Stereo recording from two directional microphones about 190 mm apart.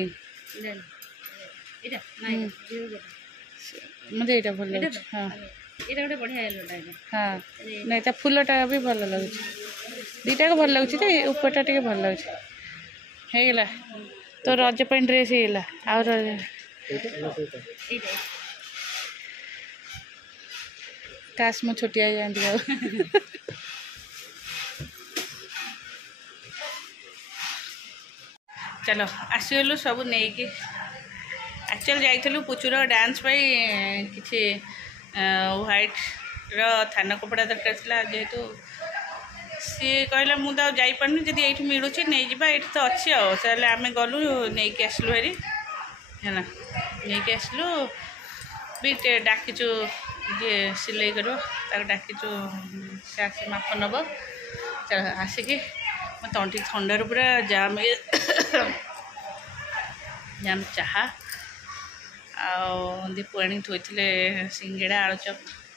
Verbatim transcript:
এটা নাই মতে এটা ভাল লাগে हां এটা ওটা বঢ়িয়া এলোটা এটা हां না এটা ফুলটা भी ভাল লাগে দুইটা ভাল লাগে তো উপরটা টিকে ভাল লাগে हे गेला तो रज पे ड्रेस हे गेला आ काश मु छोटिया जाती चलो आसीगलु सब नहीं कि एक्चुअल जाइलु पुचुर डांस किसी व्हाइट थाना कपड़ा दरकार जेहेतु सी कहला मुझे जापार जदि ये मिलूँ नहीं जावा ये तो अच्छी आम गलु नहीं आसलु हेरी है नहीं आसलु भी डाकिचु जी सिलाई कर डाकिचु से आस माप नब चल आसिकी मो तंटी थंडार पूरा जाम जाम चाहा आ दीपू आनी थोड़े सिंगेड़ा आलुचप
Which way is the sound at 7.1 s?
15° right (ahead or behind).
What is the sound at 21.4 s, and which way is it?
Speech, 15° right (ahead or behind).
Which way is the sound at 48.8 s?
Centre (ahead or behind).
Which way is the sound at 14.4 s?
10° right (ahead or behind).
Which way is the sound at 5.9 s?
55° right (ahead or behind).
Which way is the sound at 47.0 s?
Centre (ahead or behind).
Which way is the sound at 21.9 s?
20° right (ahead or behind).